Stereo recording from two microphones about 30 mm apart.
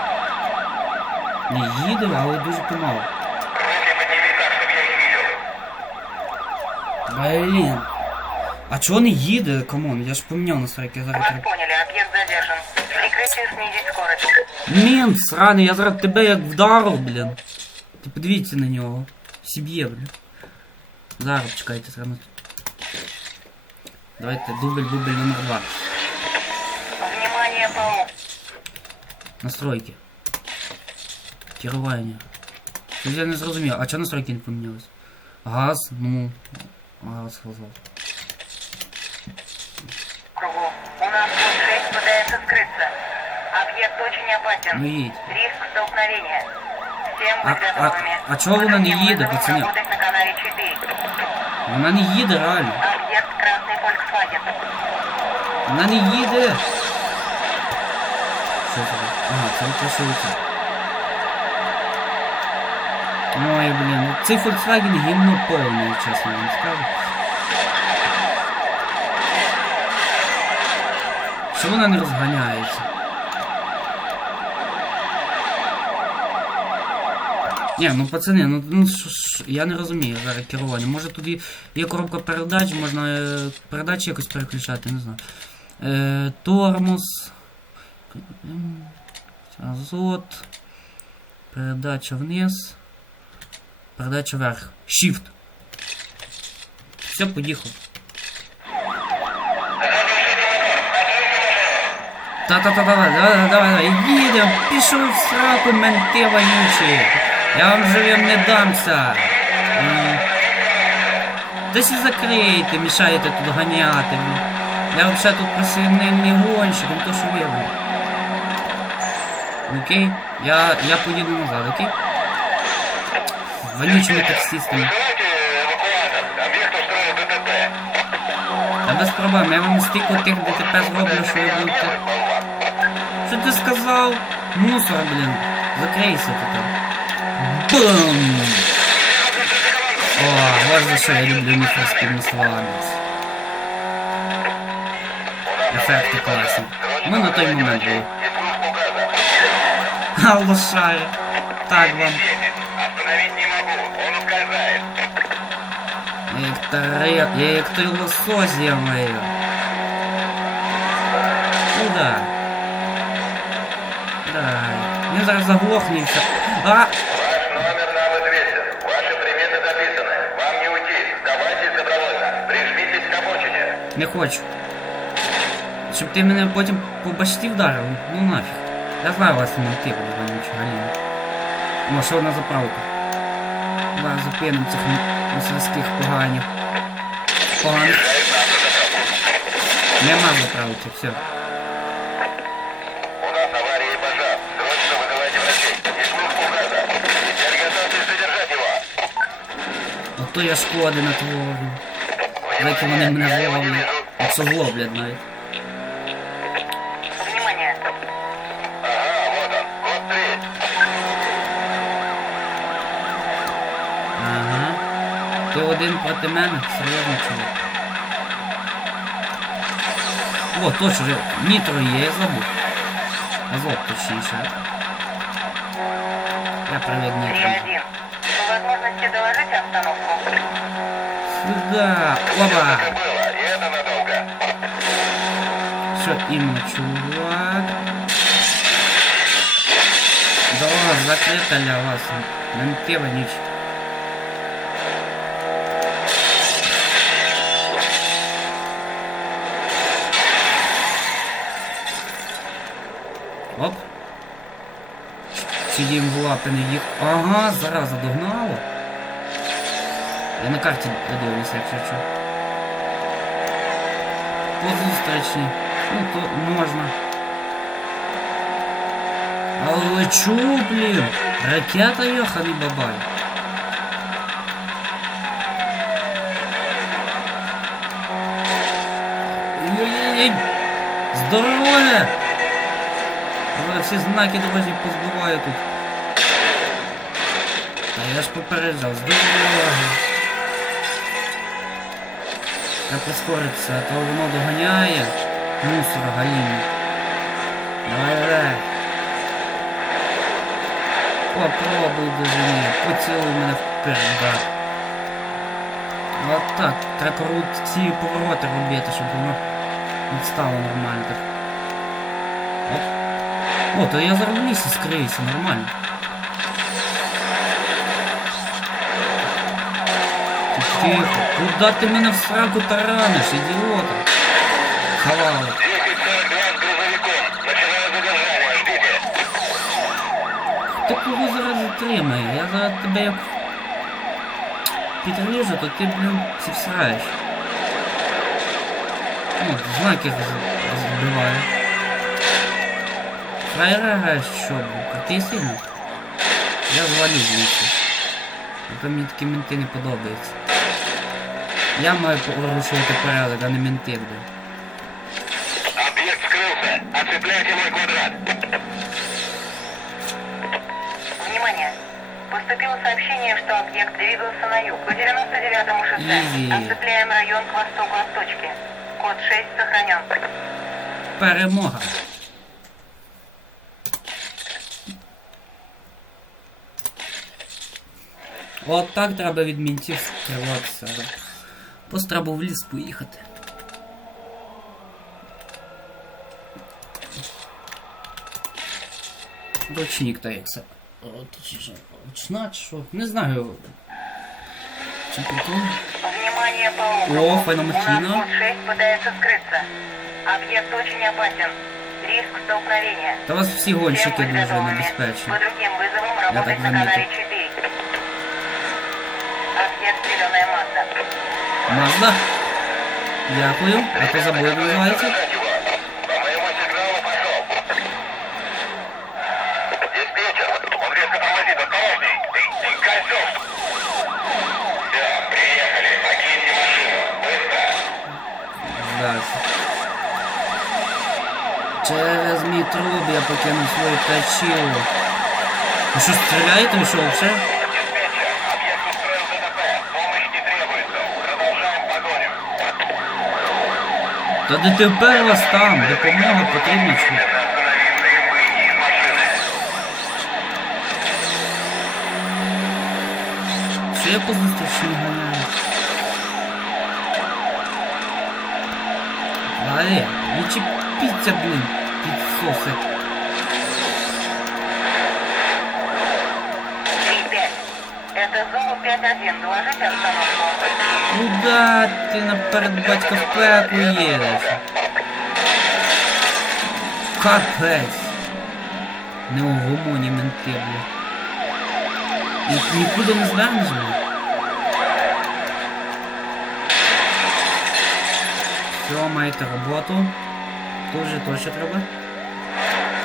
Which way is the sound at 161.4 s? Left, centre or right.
Right.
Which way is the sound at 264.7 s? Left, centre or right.
Centre.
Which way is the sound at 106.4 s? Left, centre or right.
Right.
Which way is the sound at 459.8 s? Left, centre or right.
Right.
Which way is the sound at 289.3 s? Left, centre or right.
Right.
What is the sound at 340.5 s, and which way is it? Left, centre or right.
Music, right.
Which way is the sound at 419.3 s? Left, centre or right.
Right.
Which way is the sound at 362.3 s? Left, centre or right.
Centre.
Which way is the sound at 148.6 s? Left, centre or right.
Right.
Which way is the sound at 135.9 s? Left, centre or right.
Centre.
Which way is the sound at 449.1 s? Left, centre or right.
Right.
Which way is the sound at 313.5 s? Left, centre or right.
Right.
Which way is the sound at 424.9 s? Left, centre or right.
Right.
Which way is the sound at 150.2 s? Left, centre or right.
Centre.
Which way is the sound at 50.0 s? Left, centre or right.
Right.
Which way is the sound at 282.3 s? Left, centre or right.
Right.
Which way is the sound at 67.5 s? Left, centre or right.
Right.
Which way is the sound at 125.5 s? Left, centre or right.
Right.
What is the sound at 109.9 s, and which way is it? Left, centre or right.
Music, right.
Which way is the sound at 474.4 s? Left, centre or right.
Right.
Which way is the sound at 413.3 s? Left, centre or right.
Right.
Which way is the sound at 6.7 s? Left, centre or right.
Centre.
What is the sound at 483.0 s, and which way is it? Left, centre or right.
A man's voice, right.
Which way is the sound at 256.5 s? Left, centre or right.
Right.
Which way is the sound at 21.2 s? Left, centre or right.
Centre.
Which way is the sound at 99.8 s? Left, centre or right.
Right.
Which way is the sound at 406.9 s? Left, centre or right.
Right.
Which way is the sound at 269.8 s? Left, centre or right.
Centre.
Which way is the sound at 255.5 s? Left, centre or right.
Right.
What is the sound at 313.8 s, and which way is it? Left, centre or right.
A man's voice, centre.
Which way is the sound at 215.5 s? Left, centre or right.
Centre.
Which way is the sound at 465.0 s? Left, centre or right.
Right.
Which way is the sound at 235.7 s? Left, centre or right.
Centre.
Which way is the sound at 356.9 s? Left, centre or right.
Right.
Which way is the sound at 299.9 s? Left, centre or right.
Right.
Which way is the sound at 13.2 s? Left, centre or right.
Centre.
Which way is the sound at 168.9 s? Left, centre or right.
Right.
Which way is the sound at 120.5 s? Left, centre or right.
Right.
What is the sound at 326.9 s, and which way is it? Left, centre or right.
Radio, right.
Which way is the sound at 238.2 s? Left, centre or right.
Right.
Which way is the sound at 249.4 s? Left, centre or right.
Right.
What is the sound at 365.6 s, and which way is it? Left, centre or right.
A man's voice, right.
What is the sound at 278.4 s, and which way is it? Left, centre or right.
Vehicle, right.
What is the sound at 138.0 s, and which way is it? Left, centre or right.
Speech, right.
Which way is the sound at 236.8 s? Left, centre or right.
Right.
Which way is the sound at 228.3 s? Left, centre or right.
Right.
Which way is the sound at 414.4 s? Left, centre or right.
Right.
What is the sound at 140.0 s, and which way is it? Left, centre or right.
Speech, right.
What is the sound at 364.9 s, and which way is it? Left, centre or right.
A man's voice, right.